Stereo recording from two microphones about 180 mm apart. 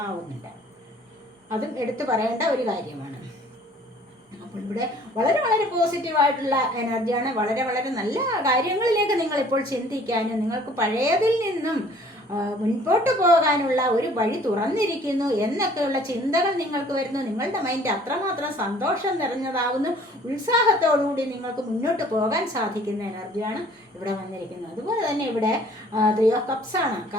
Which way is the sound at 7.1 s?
20° right (ahead or behind).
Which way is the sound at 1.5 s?
15° right (ahead or behind).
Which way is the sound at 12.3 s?
15° right (ahead or behind).